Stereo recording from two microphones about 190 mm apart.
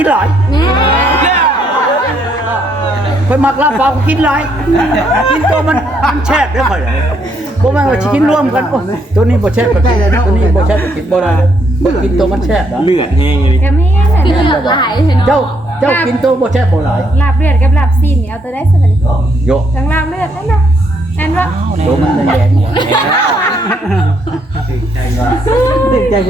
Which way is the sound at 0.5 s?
25° left (ahead or behind).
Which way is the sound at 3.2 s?
10° right (ahead or behind).